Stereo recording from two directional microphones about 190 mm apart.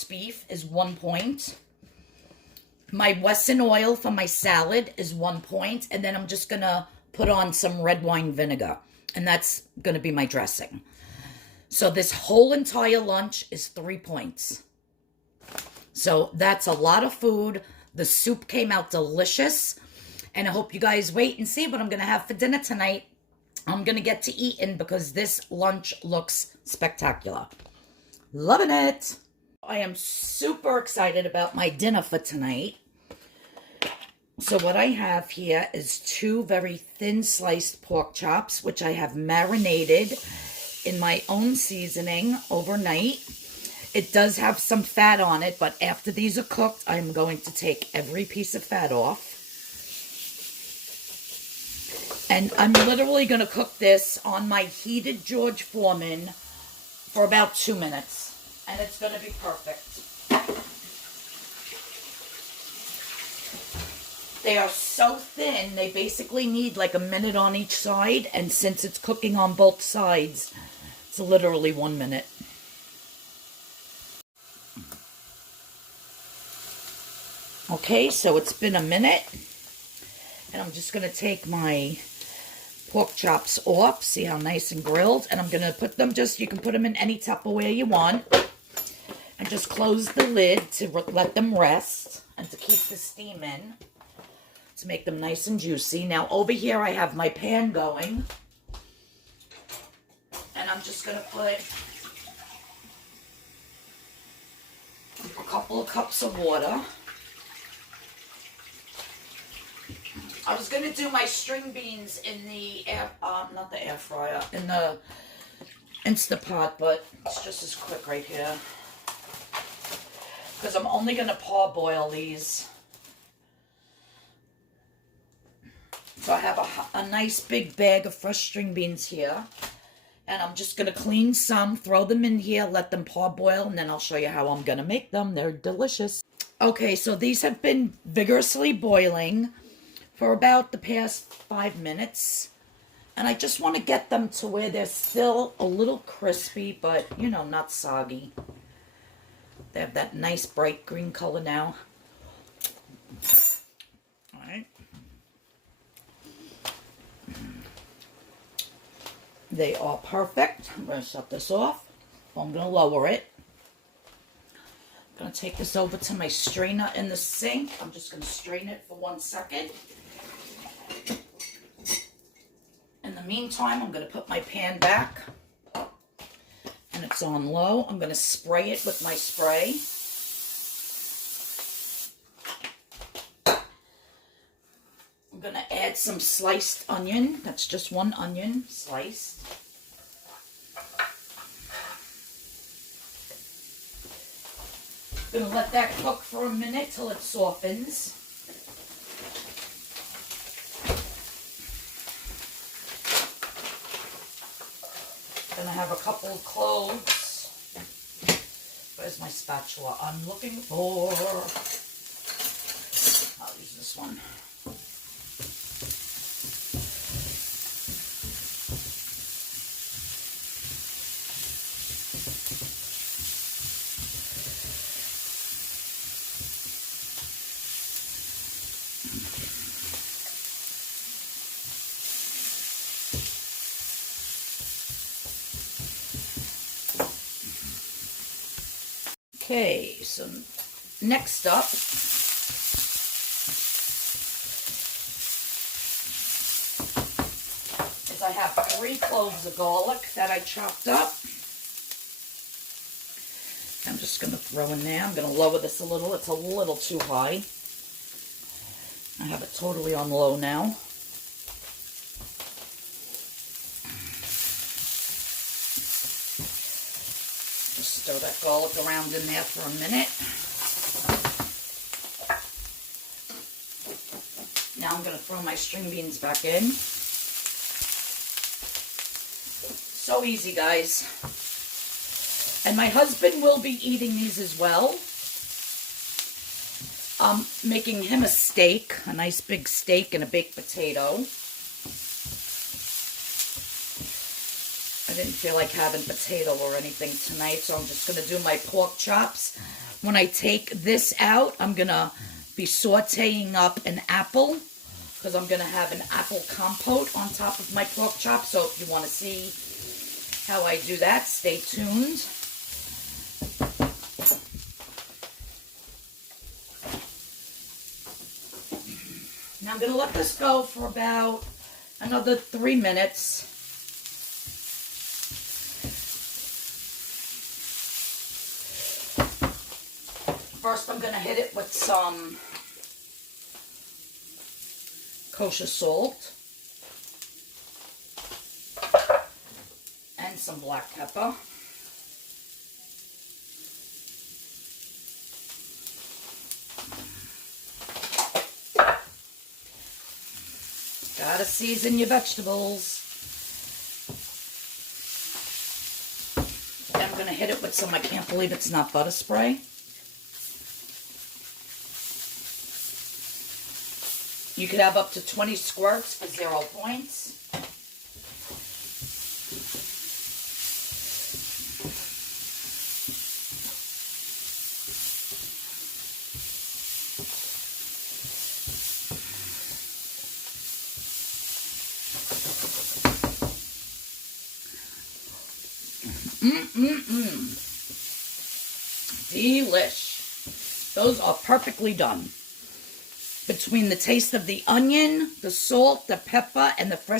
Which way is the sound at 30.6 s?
40° right (ahead or behind).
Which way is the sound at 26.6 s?
35° left (ahead or behind).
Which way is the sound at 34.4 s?
55° right (ahead or behind).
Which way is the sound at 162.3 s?
45° right (ahead or behind).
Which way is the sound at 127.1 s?
60° left (ahead or behind).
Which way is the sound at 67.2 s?
35° right (ahead or behind).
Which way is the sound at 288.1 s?
60° left (ahead or behind).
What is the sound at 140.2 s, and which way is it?
Speech, 50° left (ahead or behind).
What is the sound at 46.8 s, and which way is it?
Speech, 50° right (ahead or behind).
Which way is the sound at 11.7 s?
55° left (ahead or behind).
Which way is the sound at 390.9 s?
60° left (ahead or behind).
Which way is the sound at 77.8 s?
30° right (ahead or behind).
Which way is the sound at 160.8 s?
25° right (ahead or behind).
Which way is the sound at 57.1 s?
45° right (ahead or behind).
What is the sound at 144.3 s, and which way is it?
Speech, 20° right (ahead or behind).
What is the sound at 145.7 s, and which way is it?
Speech, 60° left (ahead or behind).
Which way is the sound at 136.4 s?
60° left (ahead or behind).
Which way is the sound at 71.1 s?
40° right (ahead or behind).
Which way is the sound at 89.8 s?
45° right (ahead or behind).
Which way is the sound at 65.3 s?
25° left (ahead or behind).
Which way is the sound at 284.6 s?
60° left (ahead or behind).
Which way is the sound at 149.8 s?
60° left (ahead or behind).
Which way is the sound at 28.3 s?
20° left (ahead or behind).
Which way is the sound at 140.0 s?
50° left (ahead or behind).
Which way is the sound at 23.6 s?
60° left (ahead or behind).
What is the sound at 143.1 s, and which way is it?
Speech, 55° left (ahead or behind).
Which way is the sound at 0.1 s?
55° left (ahead or behind).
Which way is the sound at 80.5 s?
45° right (ahead or behind).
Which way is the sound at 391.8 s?
40° left (ahead or behind).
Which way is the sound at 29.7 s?
5° left (ahead or behind).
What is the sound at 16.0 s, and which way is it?
A woman's voice, 55° left (ahead or behind).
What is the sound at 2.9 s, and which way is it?
A woman's voice, 60° left (ahead or behind).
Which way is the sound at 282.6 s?
60° left (ahead or behind).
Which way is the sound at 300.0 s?
55° left (ahead or behind).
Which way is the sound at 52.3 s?
50° right (ahead or behind).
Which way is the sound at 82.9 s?
45° right (ahead or behind).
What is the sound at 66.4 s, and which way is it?
Speech, centre (ahead or behind).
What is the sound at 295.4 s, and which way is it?
Speech, 60° left (ahead or behind).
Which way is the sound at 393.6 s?
55° left (ahead or behind).